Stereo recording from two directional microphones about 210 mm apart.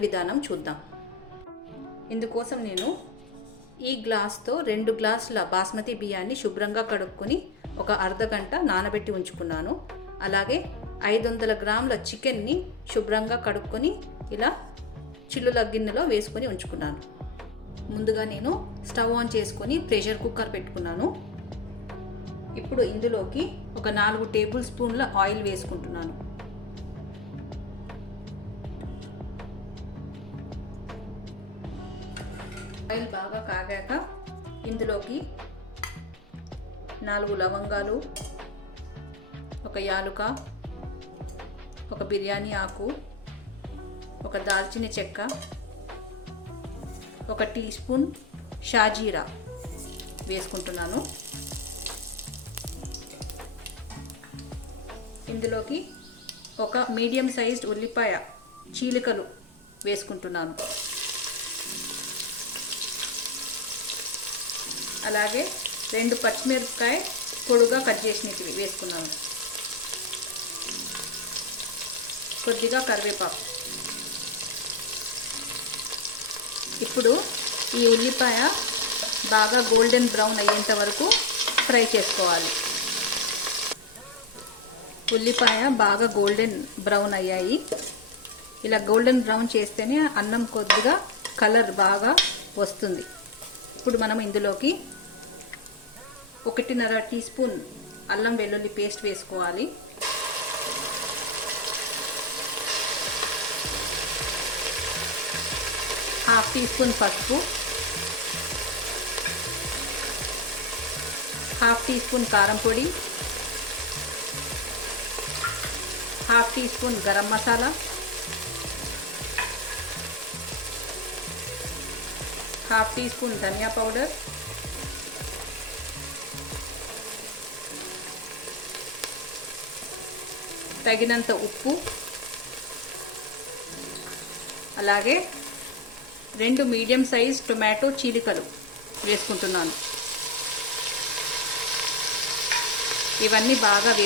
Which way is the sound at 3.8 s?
50° left (ahead or behind).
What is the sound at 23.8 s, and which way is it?
A woman's voice, 50° left (ahead or behind).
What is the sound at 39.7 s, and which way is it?
Speech, 55° left (ahead or behind).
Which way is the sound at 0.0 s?
50° left (ahead or behind).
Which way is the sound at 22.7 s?
40° left (ahead or behind).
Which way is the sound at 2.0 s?
50° left (ahead or behind).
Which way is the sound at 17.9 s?
45° left (ahead or behind).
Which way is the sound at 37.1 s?
60° left (ahead or behind).